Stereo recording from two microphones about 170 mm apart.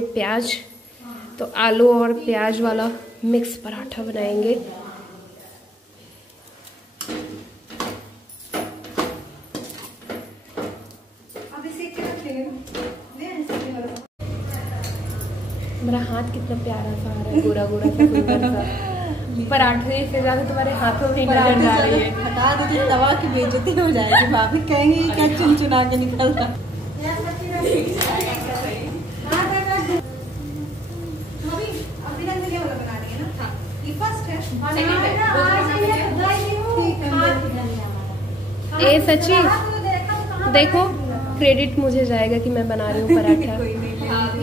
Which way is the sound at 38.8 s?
5° left (ahead or behind).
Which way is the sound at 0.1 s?
5° left (ahead or behind).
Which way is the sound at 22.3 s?
25° right (ahead or behind).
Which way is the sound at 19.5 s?
10° left (ahead or behind).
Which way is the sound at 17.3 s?
50° right (ahead or behind).